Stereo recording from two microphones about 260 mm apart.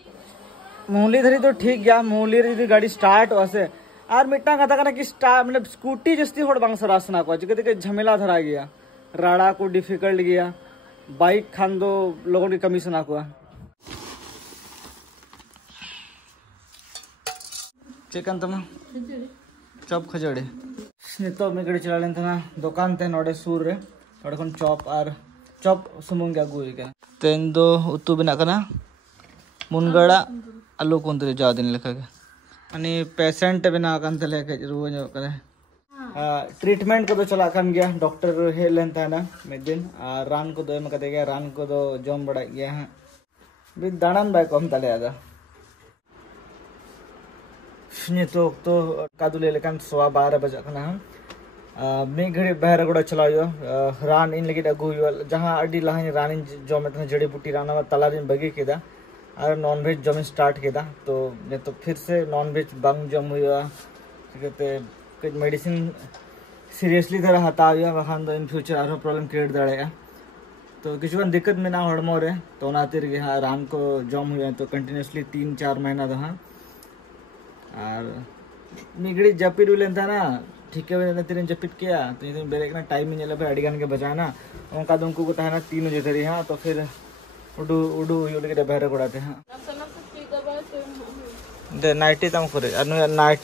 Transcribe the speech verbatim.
मुरलीधरी तो ठीक गया मुरलीधरी गाड़ी स्टार्ट आसे और मिट्टा कथा करना कि स्टार्ट मतलब स्कूटी जस्ती होड़ बांग सरासना को चिके चिके झमेला धरा गया राड़ा को डिफिकल्ट गया बाइक खान दो लोगों की कमीशन आकुआ चिकन तमा चॉप खजड़ी नितो मैं गड़ी चला लेन तना दुकान ते नोडे सूर रे नोडे खन चॉप और चॉप सुमुंग गया गुई के तेन दो उतु बिना कना मुनगड़ा आलू कुंतरी जा दिन लेखा के अनि पेशेंट बिना कन ते लेके रोज करे ट्रीटमेंट को तो चला कन गया डॉक्टर हे लेन ता ना में दिन आ रान को दो में कते गया रान को दो जम बड़ा गया है बि दानन बाय कम तले आदा तो तो कादुले लेकिन सवा बारह बजे कना हम मी घड़ी बहर गोड़ा चलायो रान इन लगी अगु जहां अडी लहानी रान जमे तना जड़ी बूटी राना तला दिन बगी केदा और नॉन वेज जमे स्टार्ट केदा तो ने तो फिर से नॉन वेज बंग जम हुआ कहते कुछ मेडिसिन सीरियसली धरा हताया वहां इन फ्यूचर आरो प्रॉब्लम क्रिएट दाड़ेगा तो किसी दिक्कत में ना हड़मो रे तो नातिर के हाँ रान को जम हुआ तो कंटिन्यूसली तीन चार महीना दहा और मिगड़ी जपिट लेन था ना ठीक है तीन जपिट किया तो ये बेरे ना टाइम ही पे अड़ी गान के बजाना उनका उनको को ना तीन बजे तरी हाँ तो फिर उडू उडू बहरे गुड़ाते हाँ नाइटी तम करे नाइट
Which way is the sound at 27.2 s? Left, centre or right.
Centre.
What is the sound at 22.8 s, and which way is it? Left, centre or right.
Speech, centre.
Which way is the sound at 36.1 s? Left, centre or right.
Centre.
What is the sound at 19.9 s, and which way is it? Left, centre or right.
A man's voice, centre.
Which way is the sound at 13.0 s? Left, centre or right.
Centre.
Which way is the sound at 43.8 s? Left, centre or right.
Centre.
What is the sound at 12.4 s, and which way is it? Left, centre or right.
A man's voice, centre.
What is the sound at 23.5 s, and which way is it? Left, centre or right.
Speech, centre.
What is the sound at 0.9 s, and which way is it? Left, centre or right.
A man's voice, centre.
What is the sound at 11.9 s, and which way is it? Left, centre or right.
Speech, centre.